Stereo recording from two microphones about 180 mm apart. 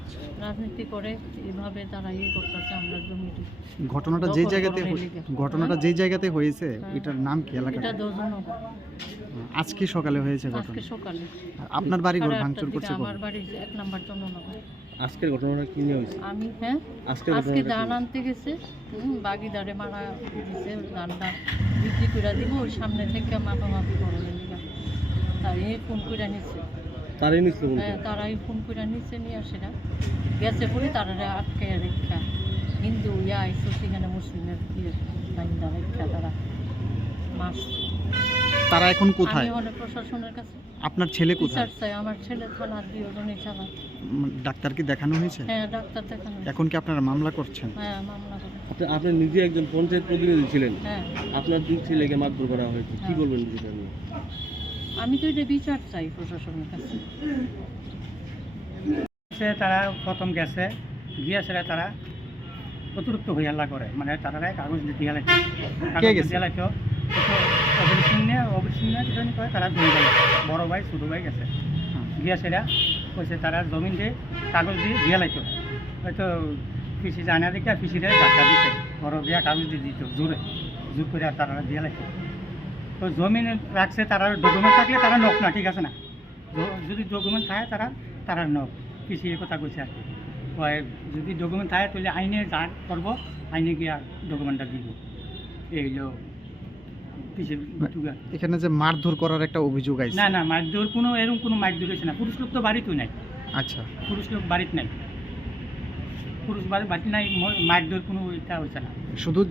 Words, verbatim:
রাজনীতি করে এইভাবে তারা ইয়ে করতেছে আমরা জমিটি। ঘটনাটা যেই জায়গাতে ঘটনাটা যেই জায়গাতে হয়েছে এটার নাম কি এলাকা? এটা দোজনগর। আজকে সকালে হয়েছে ঘটনা? আজকে সকালে। আপনার বাড়ি ঘর ভাঙচুর করছে? আমার বাড়ি এক নাম্বার চন্দ্রনগর। আজকের ঘটনাটা কি নিয়ে হয়েছে? আমি হ্যাঁ আজকে ধান আনতে গেছে, বাগিদারে মারা দিছে, ধানটা বিক্রি করে দিব ওই সামনে থেকে মাপামাপি করলেন, তাই ফোন করে নিচ্ছে। তারাই নিচ্ছে? হ্যাঁ তারাই ফোন করে নিচ্ছে, নিয়ে আসে না গেছে বলে তারা আটকে রেখা হিন্দু ইয়া আইসো সেখানে মুসলিমের বাইন্দা রেখা তারা মাস। তারা এখন কোথায়? আমি প্রশাসনের কাছে। আপনার ছেলে কোথায়? আমার ছেলে থানা দুজনেই চালা। ডাক্তার কি দেখানো হয়েছে? হ্যাঁ ডাক্তার দেখানো। এখন কি আপনারা মামলা করছেন? হ্যাঁ মামলা করছেন। আপনি নিজে একজন পঞ্চায়েত প্রতিনিধি ছিলেন, হ্যাঁ আপনার দুই ছেলেকে মারধর করা হয়েছে, কি বলবেন বিষয়টা নিয়ে? আমি তো এটা বিচার চাই প্রশাসনের কাছে। তারা প্রথম গেছে গিয়েছে, তারা অতিরিক্ত হয়ে হাল্লা করে, মানে তারা কাগজ দিতে গেলে গেলাইতো অবশ্যই নিয়ে অবশ্যই নিয়ে করে তারা দুই গেল, বড় ভাই ছোটো ভাই গেছে গিয়েছে, কইছে তারা জমিন দিয়ে কাগজ দিয়ে দিয়ে লাইতো, হয়তো পিসি জানা দেখে পিসিরে ধাক্কা দিতে বড় দিয়া কাগজ দিয়ে দিত জোরে জোর করে আর তারা দিয়ে লাইতো। তো জমিন রাখছে, তারা ডকুমেন্ট থাকলে তারা নক না, ঠিক আছে না? যদি ডকুমেন্ট থাকে তারা তারা নক, পিসি এ কথা কইছে আর কি। যদি ডকুমেন্ট থাকে তাহলে আইনে যা করব, আইনে গিয়ে ডকুমেন্টটা দিব। এইগুলো এখানে যে মারধর করার একটা অভিযোগ আছে? না না মারধর কোনো এরকম কোনো মারধর হয়েছে না। পুরুষ লোক তো বাড়িতেও নাই। আচ্ছা পুরুষ লোক বাড়িতে নাই, পুরুষ বাড়িতে নাই, মারধর কোনো ইচ্ছা হয়েছে না, শুধু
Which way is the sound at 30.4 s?
Centre (ahead or behind).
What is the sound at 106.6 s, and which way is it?
A man's voice, 5° left (ahead or behind).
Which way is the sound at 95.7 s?
10° left (ahead or behind).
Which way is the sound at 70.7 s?
5° left (ahead or behind).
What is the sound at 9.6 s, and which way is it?
Speech, 5° right (ahead or behind).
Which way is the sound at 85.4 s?
15° left (ahead or behind).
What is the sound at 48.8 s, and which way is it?
Speech, 60° right (ahead or behind).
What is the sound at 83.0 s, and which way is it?
Speech, 10° left (ahead or behind).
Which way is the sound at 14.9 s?
60° right (ahead or behind).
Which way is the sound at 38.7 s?
5° left (ahead or behind).